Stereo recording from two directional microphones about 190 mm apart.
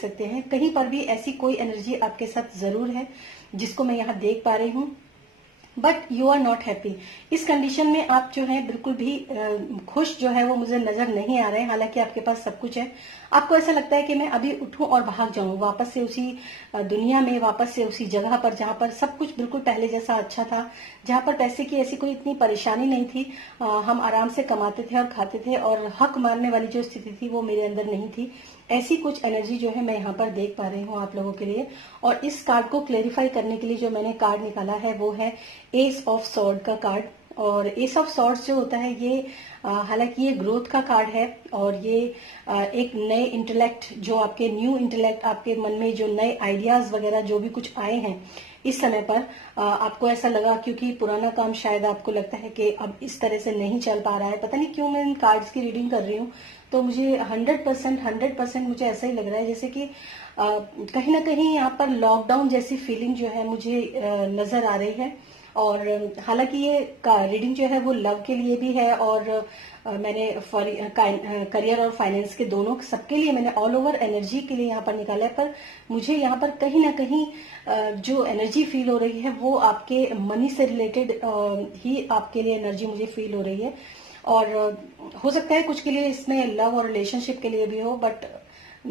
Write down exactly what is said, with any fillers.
सकते हैं। कहीं पर भी ऐसी कोई एनर्जी आपके साथ जरूर है जिसको मैं यहाँ देख पा रही हूँ, but you are not happy. इस कंडीशन में आप जो है बिल्कुल भी खुश जो है वो मुझे नजर नहीं आ रहे हैं। हालांकि आपके पास सब कुछ है। आपको ऐसा लगता है कि मैं अभी उठूं और भाग जाऊं वापस से उसी दुनिया में, वापस से उसी जगह पर जहां पर सब कुछ बिल्कुल पहले जैसा अच्छा था, जहां पर पैसे की ऐसी कोई इतनी परेशानी नहीं थी। आ, हम आराम से कमाते थे और खाते थे और हक मानने वाली जो स्थिति थी वो मेरे अंदर नहीं थी। ऐसी कुछ एनर्जी जो है मैं यहाँ पर देख पा रही हूँ आप लोगों के लिए। और इस कार्ड को क्लेरिफाई करने के लिए जो मैंने कार्ड निकाला है वो है एस ऑफ सॉर्ड का कार्ड। और एस ऑफ सॉर्ड्स जो होता है ये हालांकि ये ग्रोथ का कार्ड है और ये आ, एक नए इंटेलेक्ट, जो आपके न्यू इंटेलेक्ट, आपके मन में जो नए आइडियाज वगैरह जो भी कुछ आए हैं इस समय पर आ, आपको ऐसा लगा क्योंकि पुराना काम शायद आपको लगता है कि अब इस तरह से नहीं चल पा रहा है। पता नहीं क्यों मैं इन कार्ड्स की रीडिंग कर रही हूँ तो मुझे हंड्रेड परसेंट हंड्रेड परसेंट मुझे ऐसा ही लग रहा है जैसे कि आ, कहीं ना कहीं यहाँ पर लॉकडाउन जैसी फीलिंग जो है मुझे आ, नजर आ रही है। और हालांकि ये रीडिंग जो है वो लव के लिए भी है और मैंने करियर और फाइनेंस के दोनों सबके लिए मैंने ऑल ओवर एनर्जी के लिए यहाँ पर निकाला है। पर मुझे यहाँ पर कहीं ना कहीं जो एनर्जी फील हो रही है वो आपके मनी से रिलेटेड ही आपके लिए एनर्जी मुझे फील हो रही है। और हो सकता है कुछ के लिए इसमें लव और रिलेशनशिप के लिए भी हो, बट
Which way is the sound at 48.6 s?
30° right (ahead or behind).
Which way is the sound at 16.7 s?
30° right (ahead or behind).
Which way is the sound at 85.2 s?
30° right (ahead or behind).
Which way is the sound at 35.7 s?
35° right (ahead or behind).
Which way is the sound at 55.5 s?
30° right (ahead or behind).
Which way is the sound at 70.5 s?
30° right (ahead or behind).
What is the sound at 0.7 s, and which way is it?
A woman's voice, 35° right (ahead or behind).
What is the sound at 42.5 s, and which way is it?
Speech, 35° right (ahead or behind).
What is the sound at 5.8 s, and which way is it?
A woman's voice, 30° right (ahead or behind).